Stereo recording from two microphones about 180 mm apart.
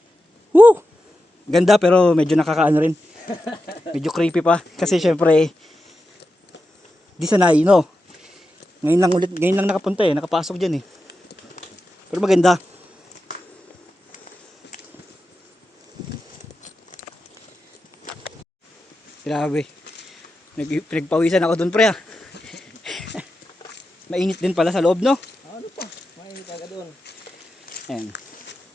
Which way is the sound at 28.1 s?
75° left (ahead or behind).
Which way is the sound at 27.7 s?
55° left (ahead or behind).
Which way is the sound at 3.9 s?
Centre (ahead or behind).